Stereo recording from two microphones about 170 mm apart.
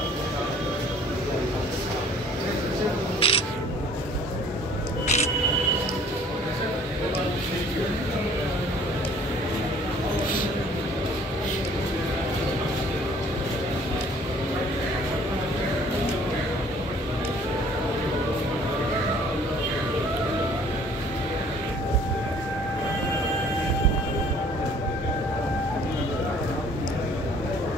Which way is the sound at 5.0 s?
40° left (ahead or behind).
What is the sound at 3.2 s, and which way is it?
Music, 35° left (ahead or behind).